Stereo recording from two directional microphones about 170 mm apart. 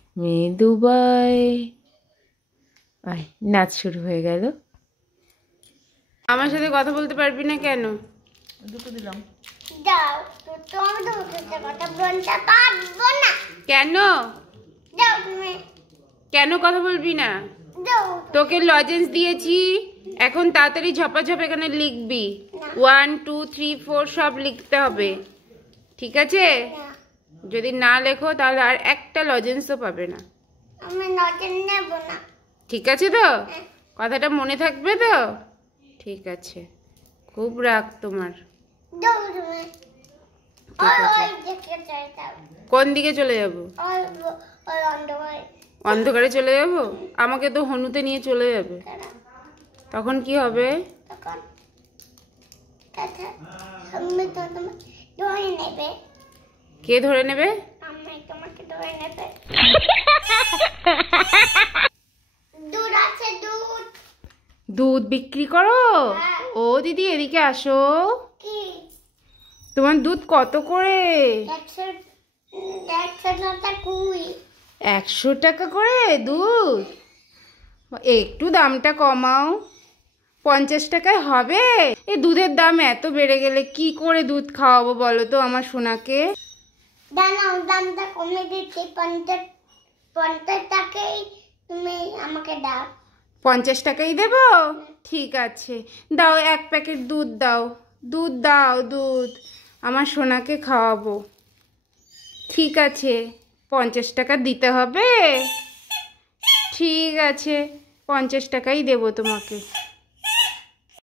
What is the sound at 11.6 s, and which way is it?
A child's voice, 10° right (ahead or behind).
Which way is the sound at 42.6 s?
5° right (ahead or behind).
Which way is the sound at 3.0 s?
10° left (ahead or behind).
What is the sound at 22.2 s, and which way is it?
A woman's voice, 10° right (ahead or behind).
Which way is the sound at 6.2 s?
Centre (ahead or behind).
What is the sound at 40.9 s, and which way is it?
A child's voice, 20° right (ahead or behind).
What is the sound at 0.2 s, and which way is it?
A woman's voice, 10° left (ahead or behind).